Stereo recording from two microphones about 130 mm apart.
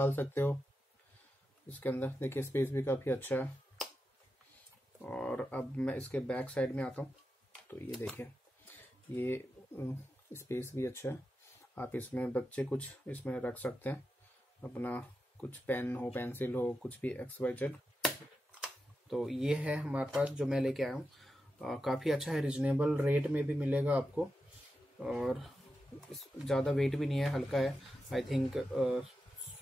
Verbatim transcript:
डाल सकते हो इसके अंदर। देखिए स्पेस भी काफ़ी अच्छा है। और अब मैं इसके बैक साइड में आता हूँ तो ये देखिए ये स्पेस भी अच्छा है। आप इसमें बच्चे कुछ इसमें रख सकते हैं, अपना कुछ पेन हो, पेंसिल हो, कुछ भी एक्स वाई जेड। तो ये है हमारे पास जो मैं लेके आया हूँ। काफ़ी अच्छा है, रिजनेबल रेट में भी मिलेगा आपको और ज़्यादा वेट भी नहीं है, हल्का है। I think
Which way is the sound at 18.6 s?
Centre (ahead or behind).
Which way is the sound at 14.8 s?
10° left (ahead or behind).